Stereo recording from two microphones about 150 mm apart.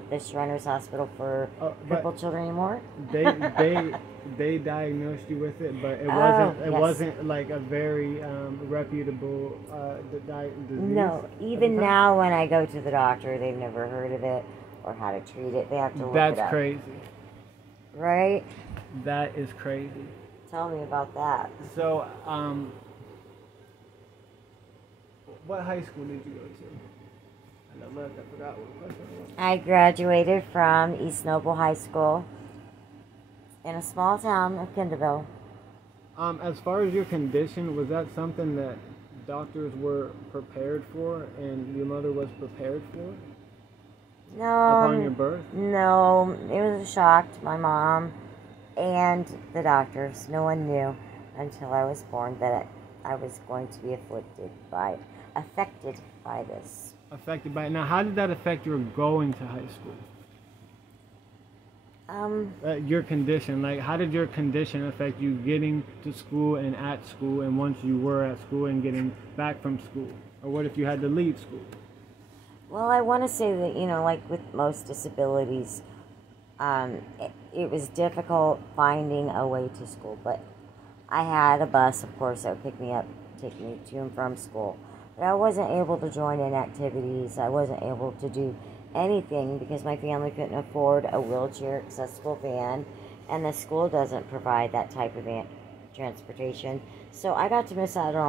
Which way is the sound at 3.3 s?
10° left (ahead or behind).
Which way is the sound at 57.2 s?
5° left (ahead or behind).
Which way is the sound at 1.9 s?
5° right (ahead or behind).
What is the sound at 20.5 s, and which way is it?
Speech, 10° right (ahead or behind).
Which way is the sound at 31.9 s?
5° right (ahead or behind).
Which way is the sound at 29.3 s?
10° left (ahead or behind).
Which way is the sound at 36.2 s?
Centre (ahead or behind).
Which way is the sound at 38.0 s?
5° right (ahead or behind).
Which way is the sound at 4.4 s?
10° right (ahead or behind).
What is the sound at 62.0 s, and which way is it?
Speech, 15° left (ahead or behind).